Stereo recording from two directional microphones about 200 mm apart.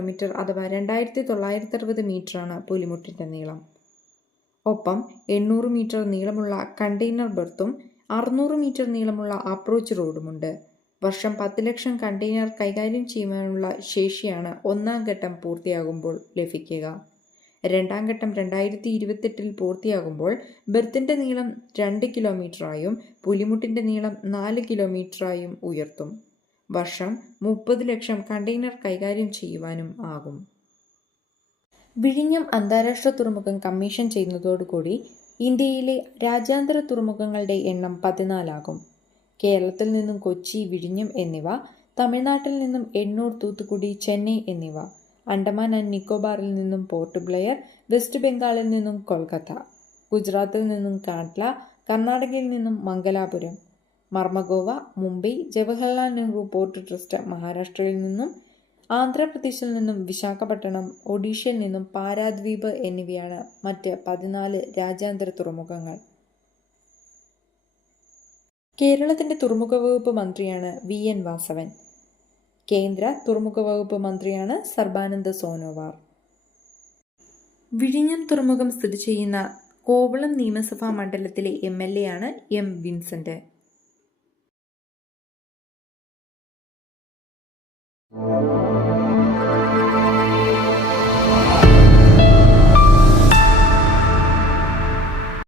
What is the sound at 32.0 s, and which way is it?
A woman's voice, 15° left (ahead or behind).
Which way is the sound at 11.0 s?
20° left (ahead or behind).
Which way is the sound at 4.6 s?
20° left (ahead or behind).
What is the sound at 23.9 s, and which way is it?
Speech, 20° left (ahead or behind).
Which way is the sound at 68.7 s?
20° left (ahead or behind).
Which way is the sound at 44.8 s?
20° left (ahead or behind).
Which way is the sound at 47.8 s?
20° left (ahead or behind).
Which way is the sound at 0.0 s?
15° left (ahead or behind).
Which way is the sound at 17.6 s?
20° left (ahead or behind).